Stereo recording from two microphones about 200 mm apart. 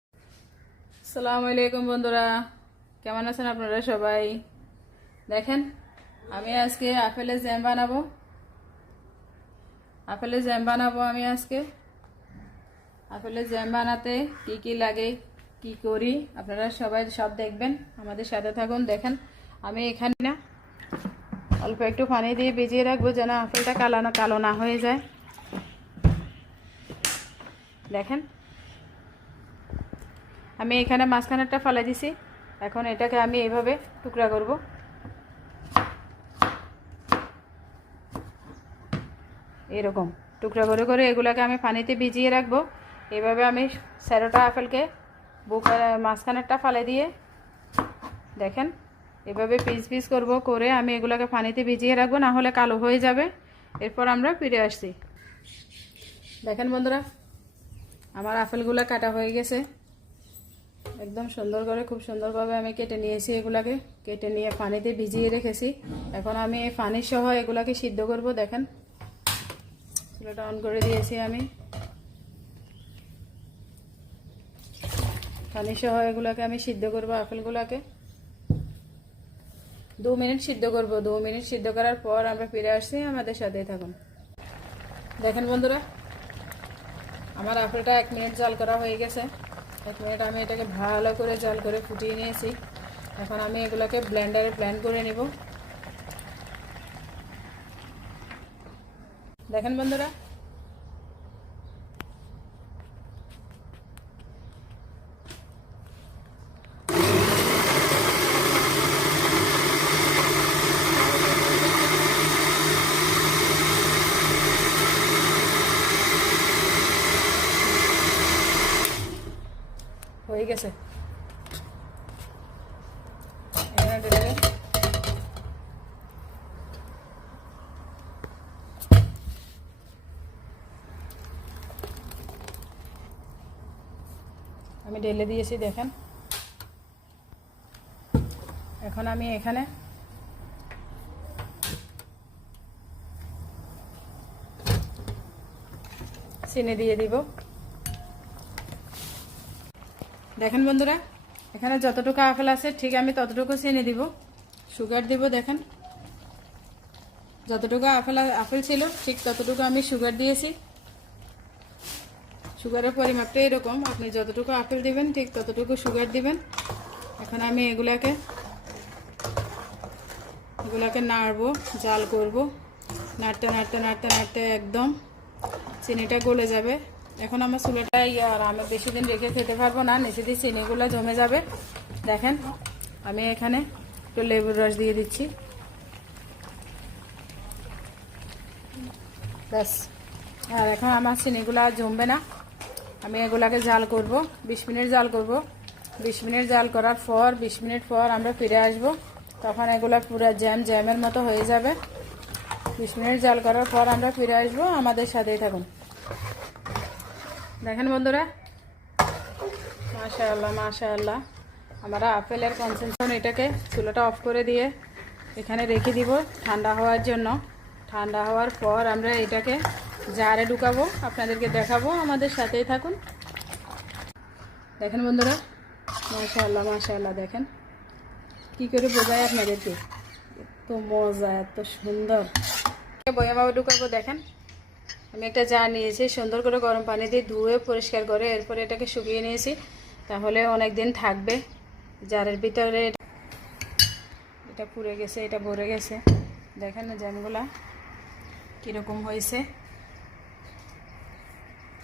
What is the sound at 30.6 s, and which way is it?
A woman's voice, centre (ahead or behind).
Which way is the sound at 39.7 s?
Centre (ahead or behind).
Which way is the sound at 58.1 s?
10° left (ahead or behind).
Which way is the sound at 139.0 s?
5° left (ahead or behind).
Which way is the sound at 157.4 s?
30° left (ahead or behind).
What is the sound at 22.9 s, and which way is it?
A woman's voice, 5° right (ahead or behind).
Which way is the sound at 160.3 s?
25° left (ahead or behind).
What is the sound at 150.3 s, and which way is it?
A woman's voice, 35° left (ahead or behind).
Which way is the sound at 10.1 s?
10° left (ahead or behind).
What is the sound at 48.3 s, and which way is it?
Speech, centre (ahead or behind).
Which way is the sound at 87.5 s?
25° left (ahead or behind).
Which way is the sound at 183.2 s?
15° left (ahead or behind).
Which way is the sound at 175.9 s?
35° left (ahead or behind).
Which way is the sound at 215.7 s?
Centre (ahead or behind).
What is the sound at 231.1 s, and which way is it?
Speech, 25° right (ahead or behind).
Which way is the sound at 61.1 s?
15° left (ahead or behind).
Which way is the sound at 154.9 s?
25° left (ahead or behind).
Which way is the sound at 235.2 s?
5° left (ahead or behind).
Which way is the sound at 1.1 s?
15° left (ahead or behind).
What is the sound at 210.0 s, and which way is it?
Speech, 5° left (ahead or behind).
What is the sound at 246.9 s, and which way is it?
Speech, 15° right (ahead or behind).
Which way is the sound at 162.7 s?
30° left (ahead or behind).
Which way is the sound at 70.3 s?
10° left (ahead or behind).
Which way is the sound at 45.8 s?
Centre (ahead or behind).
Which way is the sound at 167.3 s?
30° left (ahead or behind).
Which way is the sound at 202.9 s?
15° left (ahead or behind).